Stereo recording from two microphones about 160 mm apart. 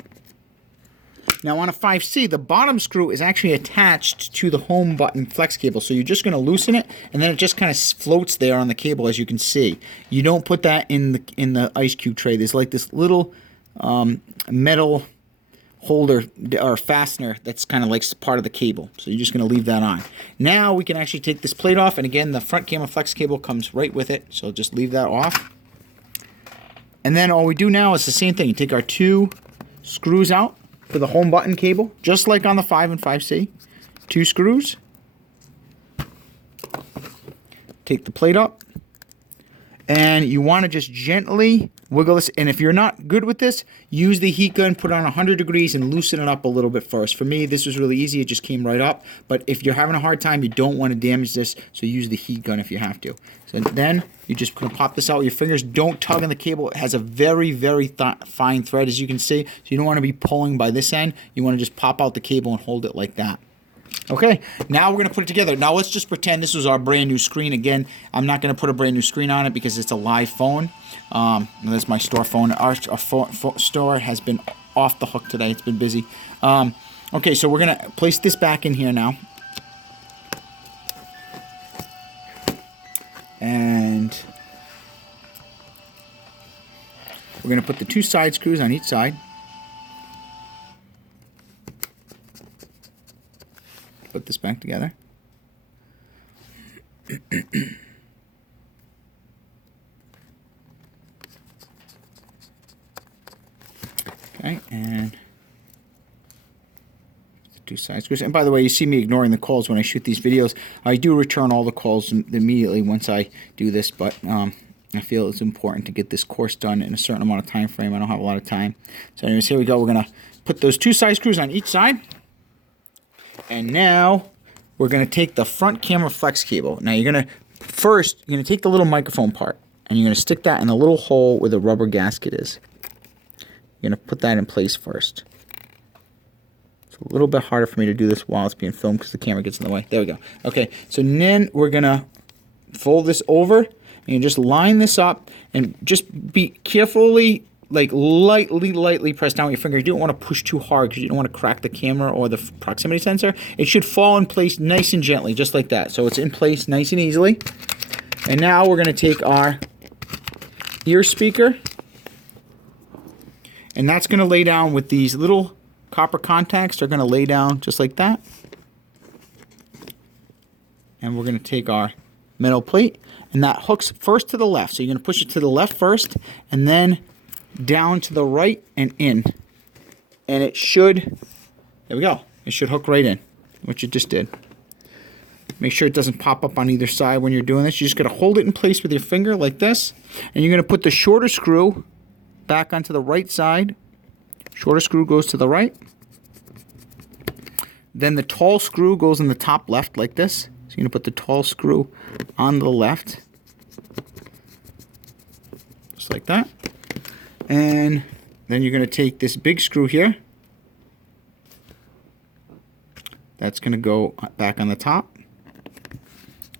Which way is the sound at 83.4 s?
55° right (ahead or behind).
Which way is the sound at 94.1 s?
55° right (ahead or behind).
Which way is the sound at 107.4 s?
60° right (ahead or behind).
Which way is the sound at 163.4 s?
50° right (ahead or behind).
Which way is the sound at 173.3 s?
40° right (ahead or behind).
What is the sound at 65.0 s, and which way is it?
Speech, 50° right (ahead or behind).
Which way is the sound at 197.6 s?
65° right (ahead or behind).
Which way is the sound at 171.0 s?
45° right (ahead or behind).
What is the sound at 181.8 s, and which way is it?
A man's voice, 50° right (ahead or behind).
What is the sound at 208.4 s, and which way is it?
Speech, 55° right (ahead or behind).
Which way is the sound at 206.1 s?
55° right (ahead or behind).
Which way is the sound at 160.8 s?
35° right (ahead or behind).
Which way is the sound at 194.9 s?
75° right (ahead or behind).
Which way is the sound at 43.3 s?
55° right (ahead or behind).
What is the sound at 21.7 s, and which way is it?
Speech, 45° right (ahead or behind).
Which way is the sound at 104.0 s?
55° right (ahead or behind).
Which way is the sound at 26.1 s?
60° right (ahead or behind).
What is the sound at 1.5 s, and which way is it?
Speech, 40° right (ahead or behind).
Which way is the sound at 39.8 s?
50° right (ahead or behind).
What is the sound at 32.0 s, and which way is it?
Speech, 55° right (ahead or behind).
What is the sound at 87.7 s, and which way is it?
Speech, 60° right (ahead or behind).